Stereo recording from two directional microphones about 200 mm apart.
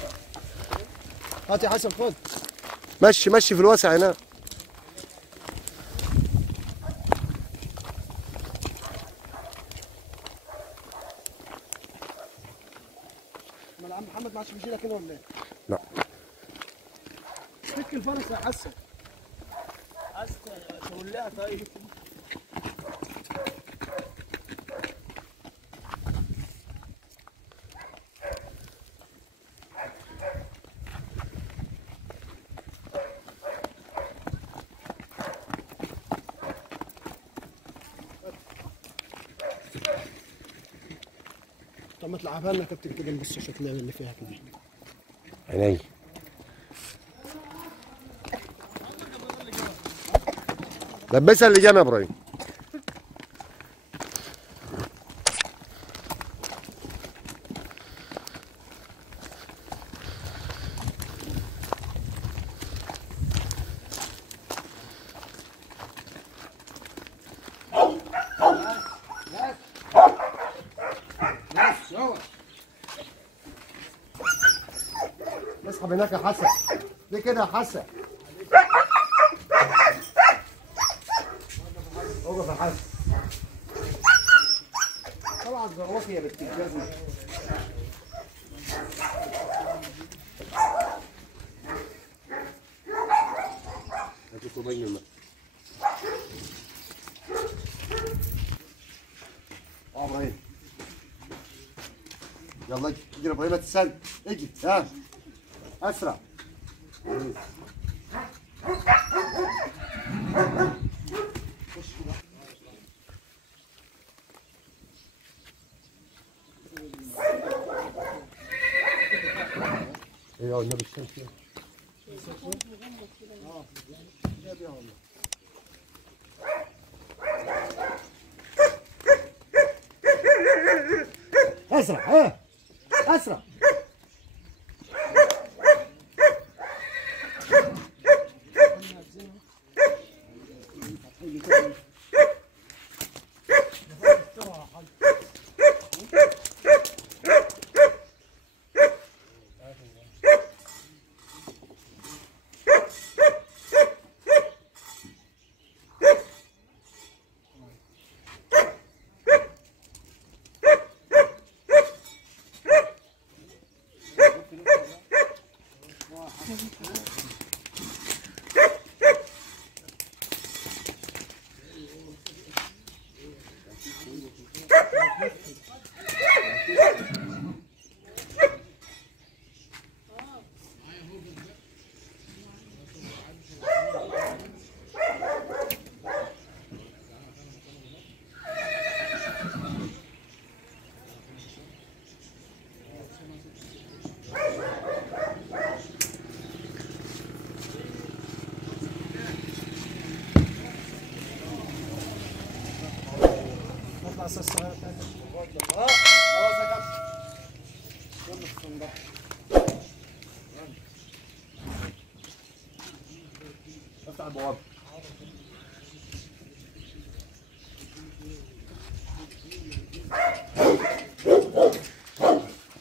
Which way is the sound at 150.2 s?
50° left (ahead or behind).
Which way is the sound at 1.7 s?
25° left (ahead or behind).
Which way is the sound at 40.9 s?
60° left (ahead or behind).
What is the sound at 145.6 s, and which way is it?
Dog, 50° left (ahead or behind).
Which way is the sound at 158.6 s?
55° left (ahead or behind).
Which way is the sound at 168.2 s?
45° left (ahead or behind).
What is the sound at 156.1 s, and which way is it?
Dog, 50° left (ahead or behind).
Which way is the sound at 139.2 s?
30° left (ahead or behind).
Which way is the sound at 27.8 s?
45° left (ahead or behind).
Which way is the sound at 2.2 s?
20° left (ahead or behind).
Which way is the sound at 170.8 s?
45° left (ahead or behind).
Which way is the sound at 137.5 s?
50° left (ahead or behind).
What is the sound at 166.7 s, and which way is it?
Bird, 35° left (ahead or behind).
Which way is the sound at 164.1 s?
50° left (ahead or behind).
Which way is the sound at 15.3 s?
5° left (ahead or behind).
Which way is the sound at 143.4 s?
55° left (ahead or behind).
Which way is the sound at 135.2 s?
50° left (ahead or behind).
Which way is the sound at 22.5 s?
40° left (ahead or behind).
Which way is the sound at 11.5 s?
10° left (ahead or behind).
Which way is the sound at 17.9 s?
50° left (ahead or behind).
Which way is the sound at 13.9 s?
35° left (ahead or behind).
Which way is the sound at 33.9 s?
15° left (ahead or behind).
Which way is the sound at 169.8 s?
55° left (ahead or behind).